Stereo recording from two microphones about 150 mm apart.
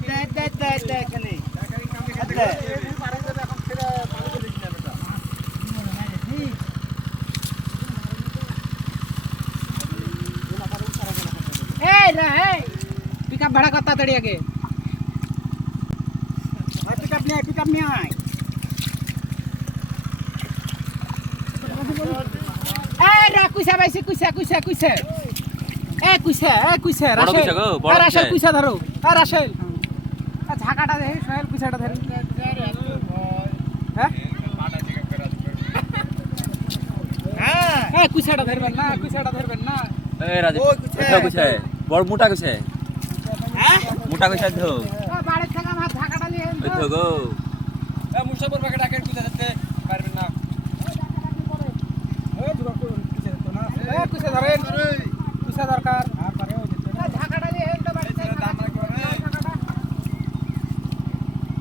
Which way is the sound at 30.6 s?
15° left (ahead or behind).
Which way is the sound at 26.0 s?
40° left (ahead or behind).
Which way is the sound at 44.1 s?
5° left (ahead or behind).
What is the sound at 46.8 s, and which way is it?
Speech, 20° right (ahead or behind).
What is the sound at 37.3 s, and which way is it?
Speech, 90° left.